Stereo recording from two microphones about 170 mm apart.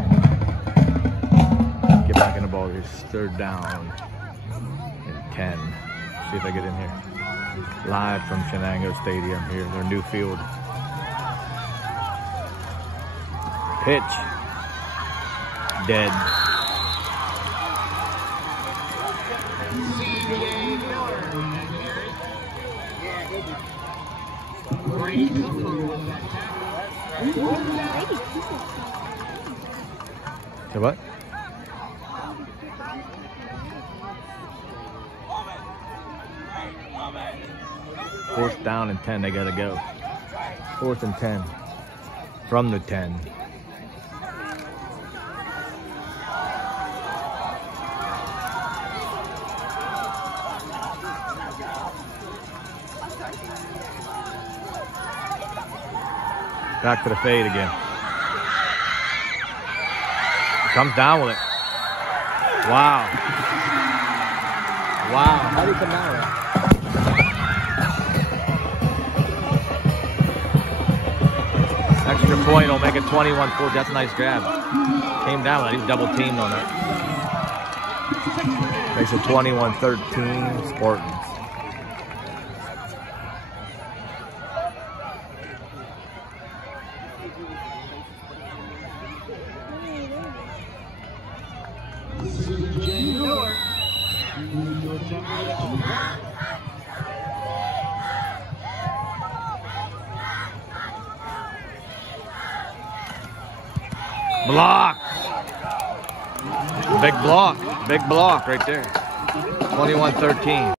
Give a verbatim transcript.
Get back in the ball. Here's third down and ten. See if I get in here. Live from Chenango Stadium here, their new field. Pitch. Dead. Say what? Fourth down and ten, they gotta go. Fourth and ten. From the ten. Back to the fade again. He comes down with it. Wow. Wow. How did he come down with it? Extra point will make it twenty-one fourteen. That's a nice grab. Came down with it. He's double teamed on it. Makes it twenty-one thirteen Spartans. Block. Big block. Big block right there. twenty-one thirteen.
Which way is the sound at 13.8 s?
10° left (ahead or behind).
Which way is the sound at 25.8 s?
20° right (ahead or behind).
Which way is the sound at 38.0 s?
15° left (ahead or behind).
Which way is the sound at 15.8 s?
10° left (ahead or behind).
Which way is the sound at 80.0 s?
15° left (ahead or behind).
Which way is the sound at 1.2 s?
40° left (ahead or behind).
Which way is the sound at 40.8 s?
15° left (ahead or behind).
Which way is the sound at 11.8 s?
15° left (ahead or behind).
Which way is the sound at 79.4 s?
15° left (ahead or behind).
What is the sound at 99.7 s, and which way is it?
Honk, 15° left (ahead or behind).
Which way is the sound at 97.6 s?
15° left (ahead or behind).